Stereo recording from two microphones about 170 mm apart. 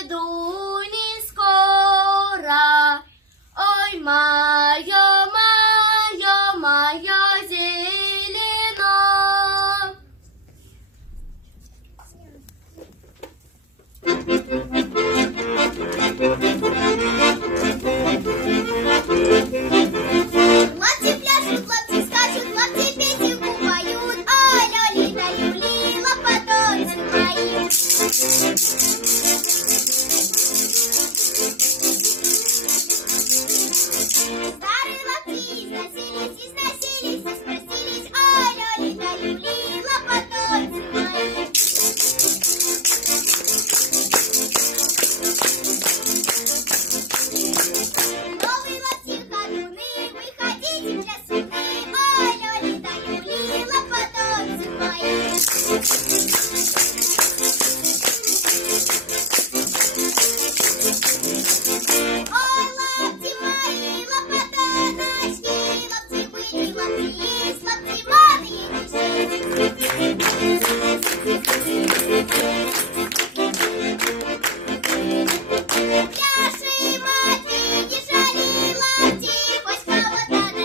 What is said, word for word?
Dunis kora, ой, моё, моё, моё зелено. Лапти пляшут, лапти скачут, лапти песенку поют, ой, Лёлина, Люли, лопатонцы мои. Старые лапти износились, износились и спросились, ой, Лёлина, Люли, лопатонцы мои. Новые лапти ходуны, выходите для суны, ой, Лёлина, Люли, лопатонцы мои. Ой, лапти мои, лопатоночки, лапти были, лапти есть, лапти молодые девчонки. Пляши, мать, не жали лапти, хоть кого-то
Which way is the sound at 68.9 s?
35° left (ahead or behind).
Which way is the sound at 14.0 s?
35° left (ahead or behind).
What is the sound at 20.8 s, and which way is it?
Music, 10° right (ahead or behind).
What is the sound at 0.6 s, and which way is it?
Female singing, 25° right (ahead or behind).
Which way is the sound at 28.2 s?
40° left (ahead or behind).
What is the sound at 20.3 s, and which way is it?
Accordion, 40° left (ahead or behind).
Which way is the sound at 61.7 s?
40° left (ahead or behind).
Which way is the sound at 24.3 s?
10° right (ahead or behind).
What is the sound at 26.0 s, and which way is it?
Music, 15° right (ahead or behind).